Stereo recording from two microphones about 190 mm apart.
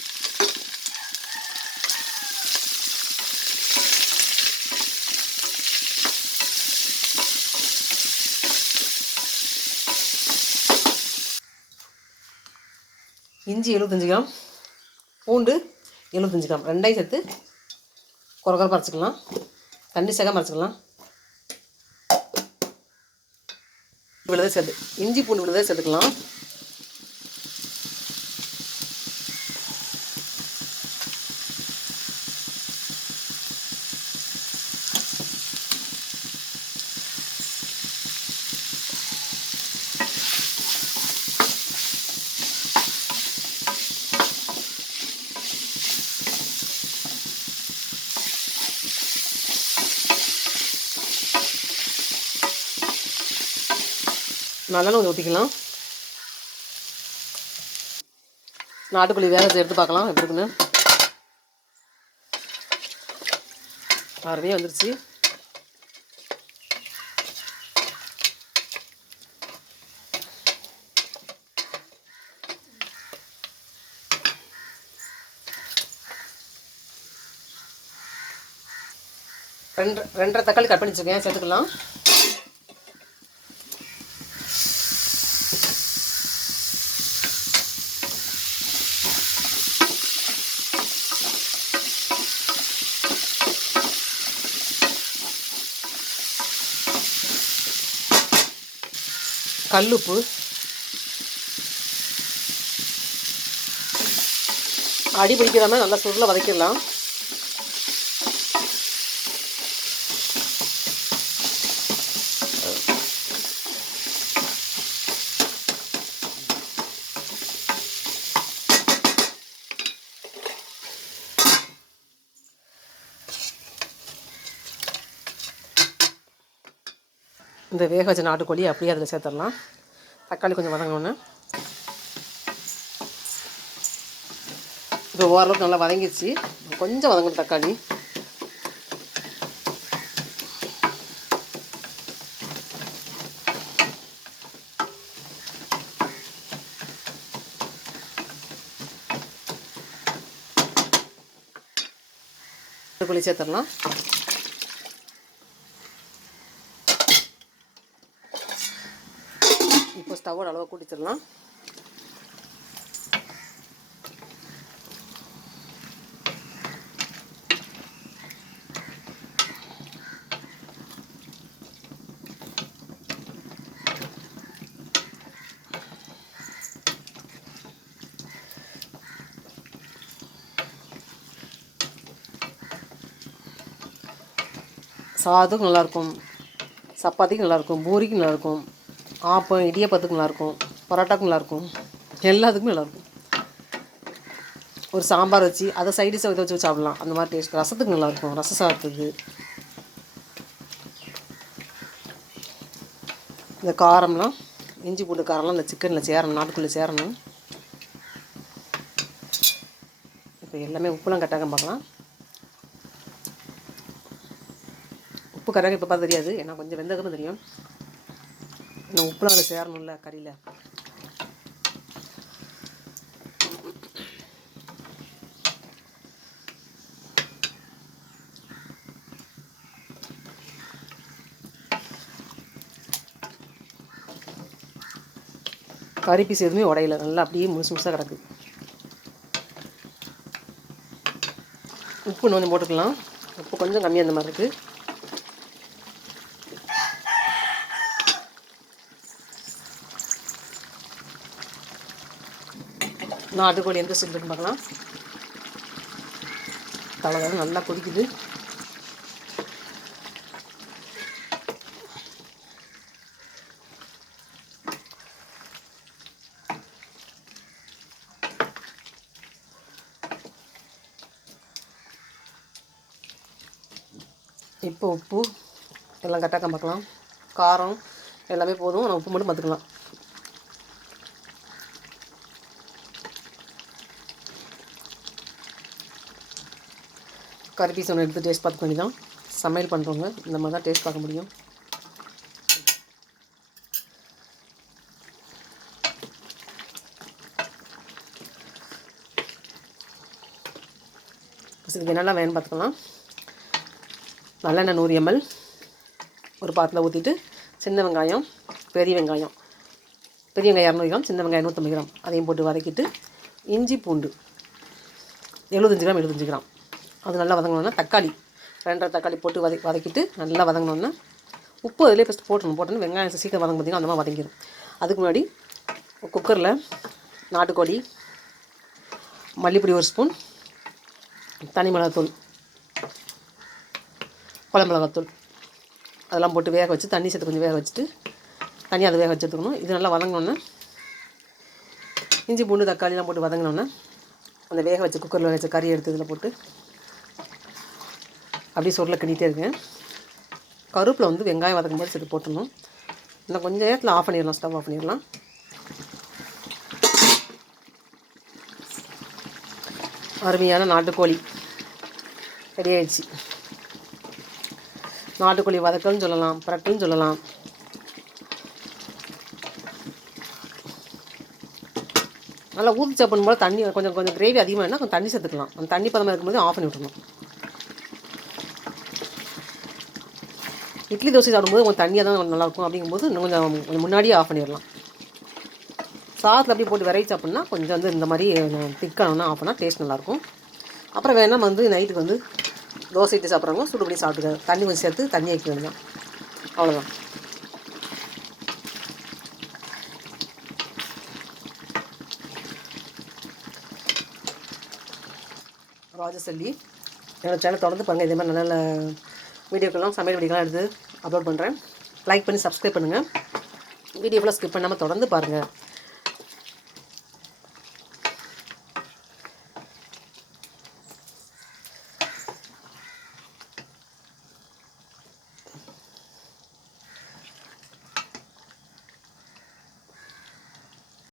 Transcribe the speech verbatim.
இஞ்சி எழுபத்தஞ்சி கிராம், பூண்டு எழுபத்தஞ்சி கிராம், ரெண்டையும் சேர்த்து குறகுறப்பாக அரைச்சிக்கலாம். தண்ணி சேகம் அரைச்சிக்கலாம். இவ்வளோதான் சேர்த்து இஞ்சி பூண்டு இவ்வளோதான் சேர்த்துக்கலாம். நல்லெண்ணெய் கொஞ்சம் ஊற்றிக்கலாம். நாட்டுக்கோழி வேக எடுத்து பார்க்கலாம் எப்படி இருக்குன்னு. அருமையாக வந்துருச்சு. ரெண்டு ரெண்டரை தக்காளி கட் பண்ணி வச்சுருக்கேன், சேர்த்துக்கலாம். கல்லுப்பு, அடி பிடிக்காம நல்லா சுருளை வதக்கிடலாம். இந்த வேக வச்ச நாட்டுக்கோழி அப்படியே அதில் சேர்த்துடலாம். தக்காளி கொஞ்சம் வதங்கணுன்னு. இப்போ ஓரளவுக்கு நல்லா வதங்கிடுச்சு. கொஞ்சம் வதங்கணும் தக்காளி. நாட்டுக்கோழி சேர்த்துடலாம். இப்போ ஸ்டவ்வோட அளவை கூட்டிச்சிடலாம். சாதத்துக்கு நல்லாயிருக்கும், சப்பாத்திக்கு நல்லாயிருக்கும், பூரிக்கு நல்லாயிருக்கும், ஆப்பம் இடியப்பத்துக்கு நல்லாயிருக்கும், பரோட்டாக்கும் நல்லாயிருக்கும், எல்லாத்துக்குமே நல்லாயிருக்கும். ஒரு சாம்பார் வச்சு அதை சைடிஷாக இதை வச்சு சாப்பிட்லாம். அந்த மாதிரி டேஸ்ட். ரசத்துக்கு நல்லாயிருக்கும், ரச சாதத்துக்கு. இந்த காரம்லாம் இஞ்சி பூண்டு காரம்லாம் இந்த சிக்கனில் சேரணும், நாட்டுக்குள்ளே சேரணும். இப்போ எல்லாமே உப்புலாம் கட்டாக பார்க்கலாம். உப்பு கரெக்டாக இப்போ பார்த்து தெரியாது, ஏன்னா கொஞ்சம் வெந்ததுன்னு தெரியும். இன்னும் உப்புலாம் அதில் சேரணும்ல கறியில். கறி பீஸ் எதுவுமே உடையில, நல்லா அப்படியே முழுசு முழுசாக கிடக்கு. உப்பு கொஞ்சம் போட்டுக்கலாம். உப்பு கொஞ்சம் கம்மியாக அந்த மாதிரி இருக்குது. நாட்டுக்கோழி எந்த ஸ்டேஜ் பார்க்கலாம். தலை நல்லா கொதிக்குது. இப்போ உப்பு எல்லாம் கரெக்டாக பார்க்கலாம். காரம் எல்லாமே போதும். நான் உப்பு மட்டும் பார்த்துக்கலாம். கறி பீஸ் ஒன்று எடுத்து டேஸ்ட் பார்த்துக்க வேண்டியதான். சமையல் பண்ணுறவங்க இந்த மாதிரி தான் டேஸ்ட் பார்க்க முடியும். இதுக்கு என்னெல்லாம் வேணும்னு பார்த்துக்கலாம். நல்லெண்ணெய் நூறு எம்எல் ஒரு பாத்திரம் ஊற்றிட்டு, சின்ன வெங்காயம், பெரிய வெங்காயம் பெரிய வெங்காயம் இரநூறு கிராம், சின்ன வெங்காயம் நூற்றம்பது கிராம் அதையும் போட்டு வதக்கிட்டு, இஞ்சி பூண்டு எழுபத்தஞ்சி கிராம் எழுபத்தஞ்சி கிராம் அது நல்லா வதங்கணுன்னா, தக்காளி ரெண்டரை தக்காளி போட்டு வதக்கி வதக்கிட்டு நல்லா வதங்கணுன்னா, உப்பு அதிலே ஃபஸ்ட்டு போட்டணும். போட்டோன்னு வெங்காயம் சீக்கிரம் வதங்க பார்த்திங்கன்னா அந்த மாதிரி வதங்கிடும். அதுக்கு முன்னாடி குக்கரில் நாட்டுக்கோழி, மல்லிப்பொடி ஒரு ஸ்பூன், தனி மிளகாத்தூள், குழம்புமிளகாத்தூள் அதெல்லாம் போட்டு வேக வச்சு, தண்ணி சேர்த்து கொஞ்சம் வேக வச்சுட்டு தனியாக அதை வேக வச்சு எடுத்துக்கணும். இது நல்லா வதங்கினோன்னே இஞ்சி பூண்டு தக்காளிலாம் போட்டு வதங்கினோன்னே அந்த வேக வச்சு குக்கரில் வேக வச்ச கறி எடுத்து இதில் போட்டு அப்படியே சொரில் கிண்டிகிட்டே இருக்கேன். கருப்பில் வந்து வெங்காயம் வதக்கும் போது சரி போட்டுடணும். இன்னும் கொஞ்சம் நேரத்தில் ஆஃப் பண்ணிடலாம், ஸ்டவ் ஆஃப் பண்ணிடலாம். அருமையான நாட்டுக்கோழி ரெடி ஆகிடுச்சு. நாட்டுக்கோழி வதக்கல்னு சொல்லலாம், பரட்டுன்னு சொல்லலாம். நல்லா ஊற்றி சாப்பிடும் போது தண்ணி கொஞ்சம் கொஞ்சம் கிரேவி அதிகமாக இருந்தால் கொஞ்சம் தண்ணி சேர்த்துக்கலாம். அந்த தண்ணி பதமாக இருக்கும்போது ஆஃப் பண்ணி விட்டுருணும். இட்லி தோசை சாப்பிடும்போது கொஞ்சம் தண்ணியாக தான் நல்லாயிருக்கும். அப்படிங்கும்போது இன்னும் கொஞ்சம் கொஞ்சம் முன்னாடியே ஆஃப் பண்ணிடலாம். சாதத்தில் அப்படியே போட்டு விரைச்சி சாப்பிட்னா கொஞ்சம் வந்து இந்த மாதிரி திக்கானோன்னா ஆஃப் பண்ணால் டேஸ்ட் நல்லாயிருக்கும். அப்புறம் வேணால் வந்து நைட்டுக்கு வந்து தோசை இட்லி சாப்பிட்றவங்க சூடு பண்ணி சாப்பிட்டுக்க, தண்ணி கொஞ்சம் சேர்த்து தண்ணி வைக்க வேண்டியதான். அவ்வளோதான். ராஜசல்லி என்னோடய சேனல் தொடர்ந்து பாருங்கள். இதே மாதிரி நல்ல நல்ல வீடியோக்கெல்லாம் சமையல் வீடியோக்கெல்லாம் எடுத்து அப்லோட் பண்ணுறேன். லைக் பண்ணி சப்ஸ்கிரைப் பண்ணுங்கள். வீடியோக்கெல்லாம் ஸ்கிப் பண்ணாமல் தொடர்ந்து பாருங்கள்.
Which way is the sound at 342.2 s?
10° right (ahead or behind).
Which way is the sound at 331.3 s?
5° right (ahead or behind).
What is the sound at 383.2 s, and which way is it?
Speech, centre (ahead or behind).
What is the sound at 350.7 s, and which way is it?
Speech, 10° right (ahead or behind).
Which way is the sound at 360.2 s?
10° right (ahead or behind).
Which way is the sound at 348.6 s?
5° right (ahead or behind).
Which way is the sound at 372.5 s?
10° right (ahead or behind).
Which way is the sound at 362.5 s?
10° right (ahead or behind).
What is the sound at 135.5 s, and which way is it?
A woman's voice, 5° right (ahead or behind).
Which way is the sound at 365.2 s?
10° right (ahead or behind).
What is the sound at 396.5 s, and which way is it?
Speech, centre (ahead or behind).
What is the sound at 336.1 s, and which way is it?
Speech, 5° right (ahead or behind).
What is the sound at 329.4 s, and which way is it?
Speech, 5° right (ahead or behind).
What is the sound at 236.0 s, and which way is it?
A woman's voice, 5° right (ahead or behind).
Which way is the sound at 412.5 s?
10° right (ahead or behind).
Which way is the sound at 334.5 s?
5° right (ahead or behind).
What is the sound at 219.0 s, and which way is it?
A woman's voice, 5° right (ahead or behind).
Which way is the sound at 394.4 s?
15° right (ahead or behind).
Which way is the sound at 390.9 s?
15° right (ahead or behind).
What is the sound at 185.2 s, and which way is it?
Speech, 5° right (ahead or behind).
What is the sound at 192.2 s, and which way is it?
A woman's voice, 5° right (ahead or behind).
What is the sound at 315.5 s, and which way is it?
Speech, 10° right (ahead or behind).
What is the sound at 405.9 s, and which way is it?
Speech, 10° right (ahead or behind).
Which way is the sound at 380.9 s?
10° right (ahead or behind).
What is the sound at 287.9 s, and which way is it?
Speech, 15° right (ahead or behind).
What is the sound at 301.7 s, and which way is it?
Speech, 10° right (ahead or behind).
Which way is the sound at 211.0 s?
5° right (ahead or behind).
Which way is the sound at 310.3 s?
10° right (ahead or behind).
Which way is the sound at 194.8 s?
5° right (ahead or behind).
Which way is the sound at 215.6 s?
10° right (ahead or behind).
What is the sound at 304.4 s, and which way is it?
Speech, 10° right (ahead or behind).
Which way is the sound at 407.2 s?
10° right (ahead or behind).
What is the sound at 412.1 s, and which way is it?
Speech, 10° left (ahead or behind).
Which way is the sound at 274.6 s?
15° right (ahead or behind).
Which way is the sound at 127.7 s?
5° left (ahead or behind).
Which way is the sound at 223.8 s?
5° right (ahead or behind).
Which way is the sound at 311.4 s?
5° right (ahead or behind).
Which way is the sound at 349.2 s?
5° right (ahead or behind).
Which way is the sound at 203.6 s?
5° right (ahead or behind).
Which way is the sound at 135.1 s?
10° right (ahead or behind).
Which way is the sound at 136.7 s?
Centre (ahead or behind).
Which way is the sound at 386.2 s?
10° right (ahead or behind).